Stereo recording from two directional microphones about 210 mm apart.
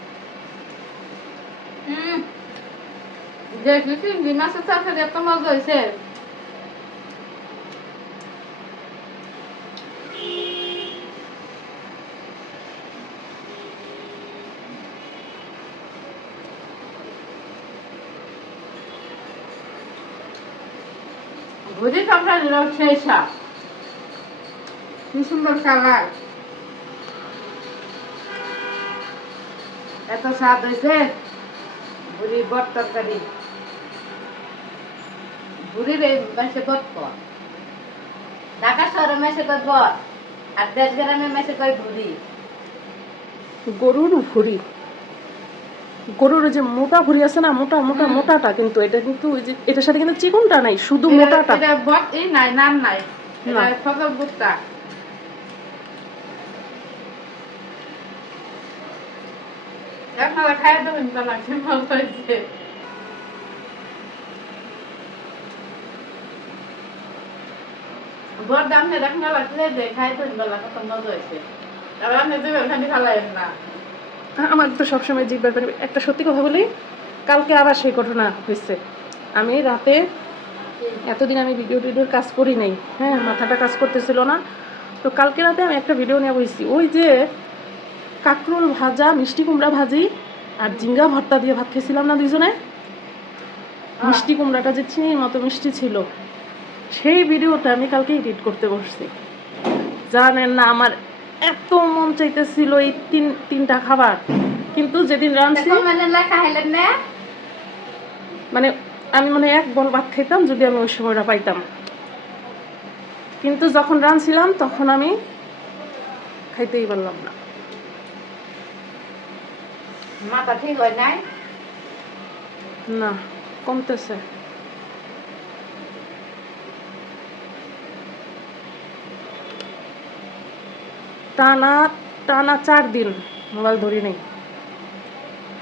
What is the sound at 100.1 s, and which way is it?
A woman's voice, 10° left (ahead or behind).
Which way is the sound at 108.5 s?
15° left (ahead or behind).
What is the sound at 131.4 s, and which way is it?
A woman's voice, 15° left (ahead or behind).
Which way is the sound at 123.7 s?
20° left (ahead or behind).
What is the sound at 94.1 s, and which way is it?
A woman's voice, 15° left (ahead or behind).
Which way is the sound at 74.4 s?
15° left (ahead or behind).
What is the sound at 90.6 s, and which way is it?
A woman's voice, 15° left (ahead or behind).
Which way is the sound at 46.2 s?
15° left (ahead or behind).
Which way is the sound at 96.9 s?
10° left (ahead or behind).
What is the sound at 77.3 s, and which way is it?
A woman's voice, 15° left (ahead or behind).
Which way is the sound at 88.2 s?
15° left (ahead or behind).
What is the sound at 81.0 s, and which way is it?
A woman's voice, 20° left (ahead or behind).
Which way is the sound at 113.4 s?
10° left (ahead or behind).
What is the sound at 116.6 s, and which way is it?
A woman's voice, 10° left (ahead or behind).